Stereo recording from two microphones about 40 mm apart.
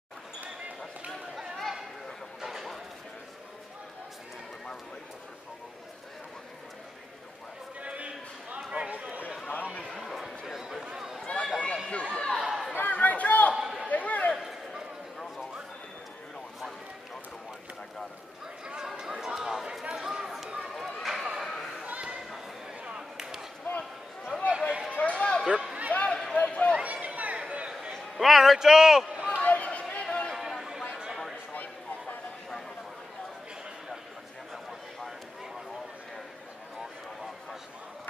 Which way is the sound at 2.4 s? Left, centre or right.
Centre.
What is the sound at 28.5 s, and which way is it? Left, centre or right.
A man's voice, centre.